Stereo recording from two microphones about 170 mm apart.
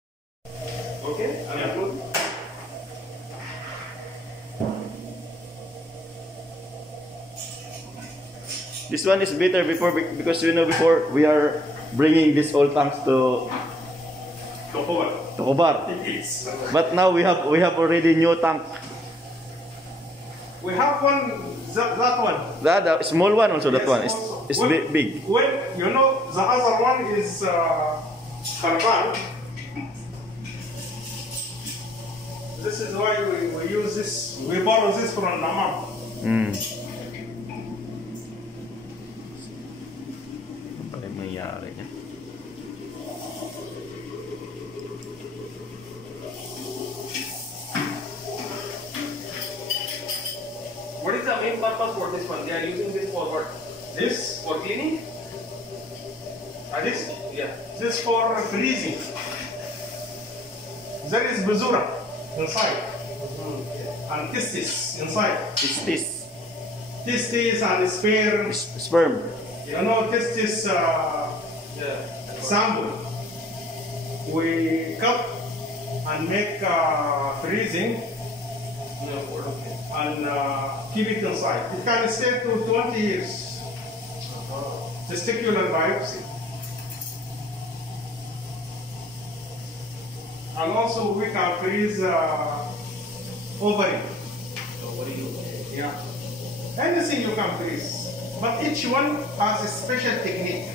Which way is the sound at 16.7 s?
15° right (ahead or behind).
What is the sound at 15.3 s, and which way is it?
Speech, 25° right (ahead or behind).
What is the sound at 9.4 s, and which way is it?
A man's voice, 5° right (ahead or behind).